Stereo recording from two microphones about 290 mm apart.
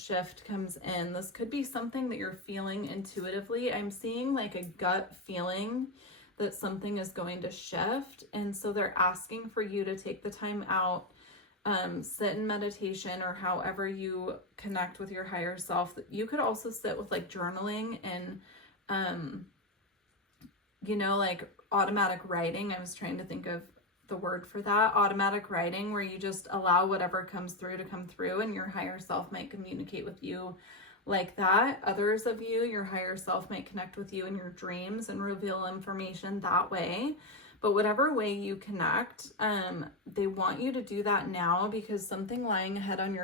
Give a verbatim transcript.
shift comes in. This could be something that you're feeling intuitively. I'm seeing like a gut feeling that something is going to shift. And so they're asking for you to take the time out, um, sit in meditation, or however you connect with your higher self. You could also sit with like journaling and, um, you know, like automatic writing. I was trying to think of the word for that, automatic writing, where you just allow whatever comes through to come through, and your higher self might communicate with you like that. Others of you, your higher self might connect with you in your dreams and reveal information that way. But whatever way you connect, um, they want you to do that now, because something lying ahead on your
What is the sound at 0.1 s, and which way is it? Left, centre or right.
A woman's voice, left.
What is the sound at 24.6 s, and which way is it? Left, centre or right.
Speech, centre.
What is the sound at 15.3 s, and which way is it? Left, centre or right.
A woman's voice, centre.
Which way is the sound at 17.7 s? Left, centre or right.
Centre.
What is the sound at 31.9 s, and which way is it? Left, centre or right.
Speech, centre.